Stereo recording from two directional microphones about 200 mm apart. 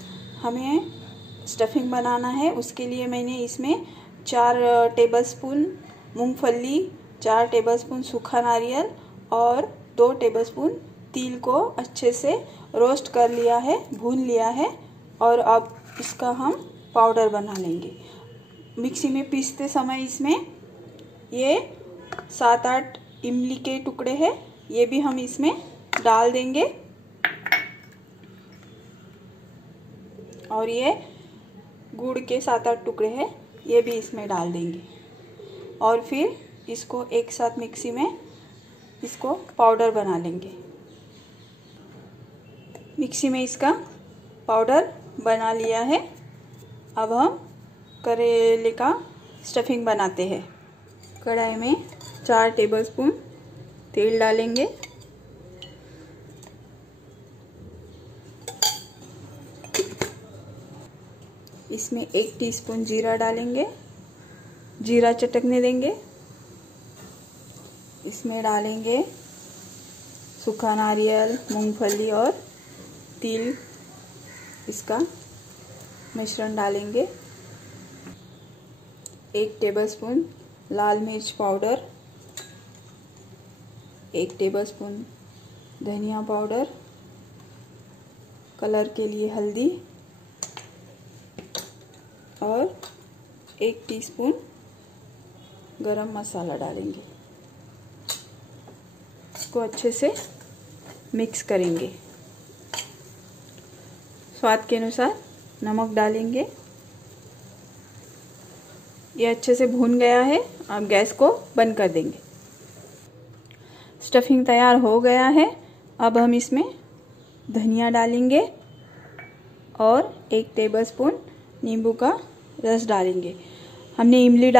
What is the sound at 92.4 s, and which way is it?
Speech, 30° left (ahead or behind).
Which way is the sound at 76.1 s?
15° left (ahead or behind).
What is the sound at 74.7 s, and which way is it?
A woman's voice, 15° left (ahead or behind).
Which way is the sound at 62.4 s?
15° left (ahead or behind).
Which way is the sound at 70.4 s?
15° left (ahead or behind).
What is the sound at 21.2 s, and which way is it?
A woman's voice, 5° left (ahead or behind).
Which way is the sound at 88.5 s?
20° left (ahead or behind).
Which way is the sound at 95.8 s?
25° left (ahead or behind).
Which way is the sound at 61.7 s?
15° left (ahead or behind).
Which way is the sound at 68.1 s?
15° left (ahead or behind).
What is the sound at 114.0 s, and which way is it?
Speech, 10° left (ahead or behind).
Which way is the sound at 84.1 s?
25° left (ahead or behind).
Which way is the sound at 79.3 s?
15° left (ahead or behind).